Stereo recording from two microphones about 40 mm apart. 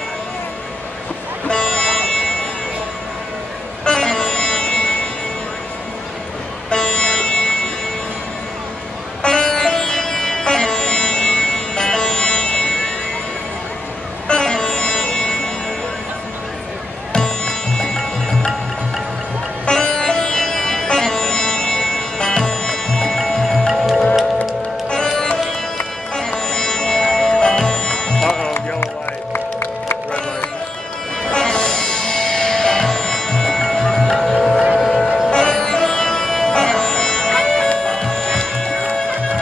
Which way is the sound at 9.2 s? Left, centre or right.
Centre.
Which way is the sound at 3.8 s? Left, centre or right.
Centre.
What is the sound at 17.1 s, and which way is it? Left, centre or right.
Music, left.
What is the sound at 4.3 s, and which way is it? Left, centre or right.
Music, left.